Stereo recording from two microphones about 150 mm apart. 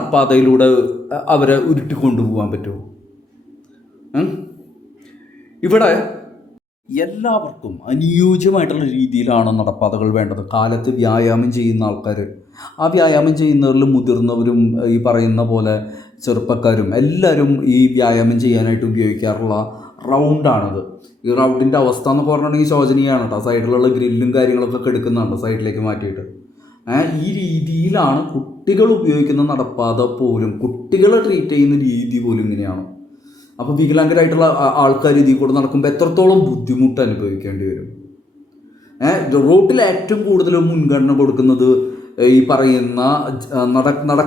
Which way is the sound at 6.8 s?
65° left (ahead or behind).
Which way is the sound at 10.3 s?
30° left (ahead or behind).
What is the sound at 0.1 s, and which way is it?
A man's voice, 5° left (ahead or behind).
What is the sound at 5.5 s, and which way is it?
A man's voice, 5° left (ahead or behind).